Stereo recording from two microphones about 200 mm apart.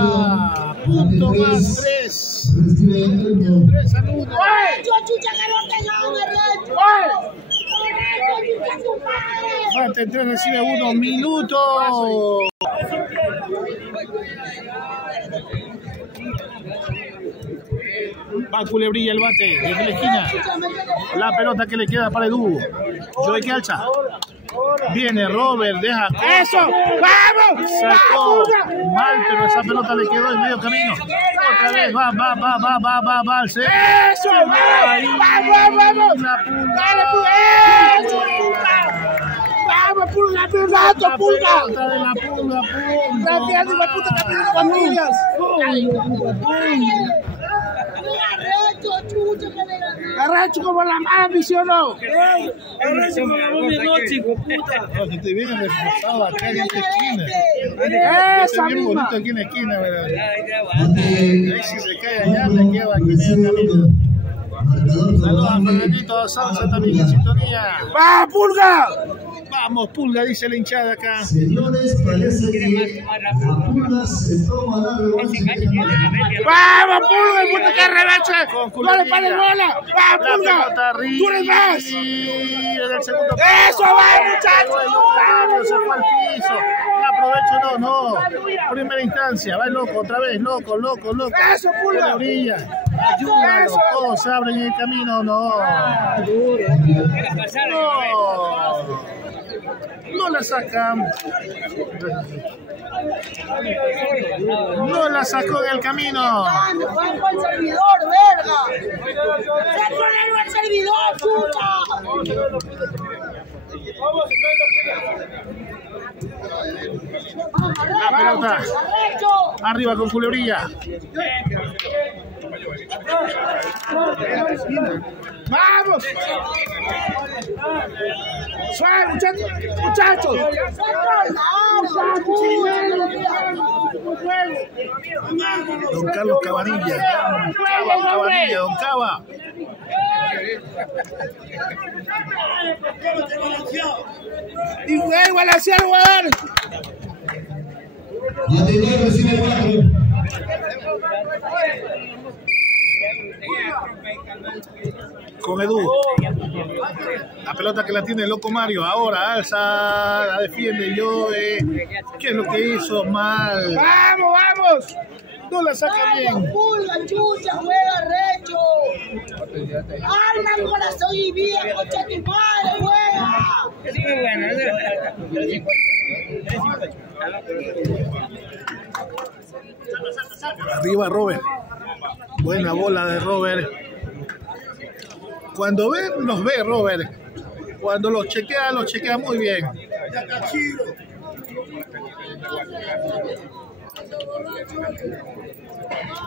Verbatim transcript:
Punto más tres. Tres saludos. Falta tres, recibe uno minuto. Va Culebrilla el bate desde la esquina. La pelota que le queda para Edu. Joey que alza. Viene Robert, deja. ¡Eso! ¡Vamos! Sacó mal, pero esa pelota le quedó en medio camino. Otra vez va, va, va, va, va, va, va. ¡Eso! ¡Vamos, vamos, vamos! ¡Dale, ¡eso! ¡Vamos, pulga, gato, pulga! ¡De la pulga, pulga! ¡Gracias, hijo de puta, camino de familias! Arrecho como la mami, ¿sí o no? Arrecho como la mami, no, chico, puta. No, que te vienes reforzado acá en esta esquina. Esa misma. Bien bonito aquí en la esquina, ¿verdad? Ahí si se cae allá, le queda aquí en el camino. Saludos a Fernandito Salsa también en sintonía. ¡Va, Pulga! Vamos, Pulga, dice la hinchada acá. Señores, parece que a Pulga se toma la revancha. ¡Vamos, Pulga! ¡Puta que revancha! ¡No le pares bola! ¡Va, Pulga! ¡Tú eres más! ¡Eso va, muchachos! Se fue al piso. Aprovecho, no, no. Primera instancia. Va el loco, otra vez. Loco, loco, loco. ¡Eso, Pulga! Orilla. Ayúdalo. Todos se abren en el camino. No. No. No la sacan. No la sacó del camino. ¡Van con el servidor, verga! ¡Se tronaron el servidor, puta! La pelota. Arriba con Culebrilla. ¡Vamos! ¡Suave, muchachos! ¡Muchachos! Don Carlos Cabanilla. Cava, Cabanilla, Don Cava. Y juego a la cielo, weón. Atención, recibe cuatro. Con Edu. La pelota que la tiene el loco Mario. Ahora alza, la defiende Joe. ¿Qué es lo que hizo mal? ¡Vamos, vamos! No la saca bien. ¡Pulga, chucha, juega recho! ¡Alma, corazón y vida, concha tu madre, juega! Es muy buena, arriba Robert. Buena bola de Robert. Cuando ve, los ve Robert. Cuando los chequea, los chequea muy bien.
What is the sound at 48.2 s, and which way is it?
Vehicle, 55° right (ahead or behind).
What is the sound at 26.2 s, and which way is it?
Speech, 40° right (ahead or behind).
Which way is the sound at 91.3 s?
50° right (ahead or behind).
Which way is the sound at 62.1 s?
40° left (ahead or behind).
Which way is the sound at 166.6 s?
55° right (ahead or behind).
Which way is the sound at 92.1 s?
30° left (ahead or behind).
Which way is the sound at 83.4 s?
35° right (ahead or behind).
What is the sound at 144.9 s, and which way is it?
Speech, 45° right (ahead or behind).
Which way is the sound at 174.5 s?
50° left (ahead or behind).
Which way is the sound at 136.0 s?
Centre (ahead or behind).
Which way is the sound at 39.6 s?
30° right (ahead or behind).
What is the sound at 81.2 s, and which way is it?
Speech, 40° right (ahead or behind).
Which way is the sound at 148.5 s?
55° left (ahead or behind).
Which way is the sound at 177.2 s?
60° left (ahead or behind).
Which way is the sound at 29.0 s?
5° left (ahead or behind).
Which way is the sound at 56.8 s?
60° right (ahead or behind).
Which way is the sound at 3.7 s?
25° left (ahead or behind).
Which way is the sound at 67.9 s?
15° right (ahead or behind).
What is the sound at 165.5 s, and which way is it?
Speech, 20° left (ahead or behind).